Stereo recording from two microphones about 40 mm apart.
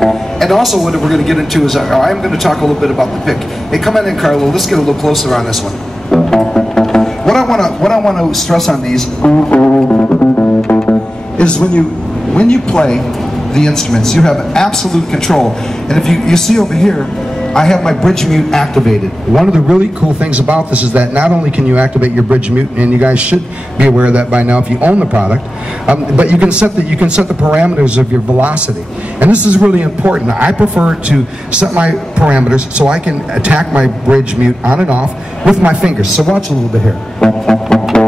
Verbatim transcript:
And also what we're going to get into is, uh, I'm going to talk a little bit about the pick. Hey, come on in, Carlo. Let's get a little closer on this one. What I want to what I want to stress on these is when you when you play the instruments, you have absolute control. And if you you see over here, I have my bridge mute activated. One of the really cool things about this is that not only can you activate your bridge mute, and you guys should be aware of that by now if you own the product, um, but you can set the you can set the parameters of your velocity. And this is really important. I prefer to set my parameters so I can attack my bridge mute on and off with my fingers. So watch a little bit here.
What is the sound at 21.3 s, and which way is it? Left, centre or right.
A man's voice, right.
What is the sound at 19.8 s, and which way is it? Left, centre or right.
A man's voice, right.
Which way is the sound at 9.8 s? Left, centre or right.
Left.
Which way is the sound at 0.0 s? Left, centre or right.
Centre.